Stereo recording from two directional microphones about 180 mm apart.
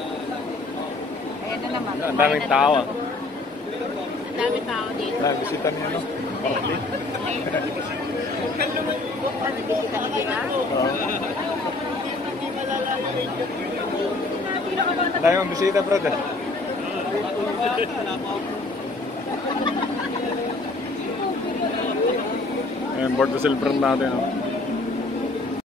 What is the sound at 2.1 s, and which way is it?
Speech, 5° right (ahead or behind).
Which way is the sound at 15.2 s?
15° right (ahead or behind).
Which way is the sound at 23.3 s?
5° right (ahead or behind).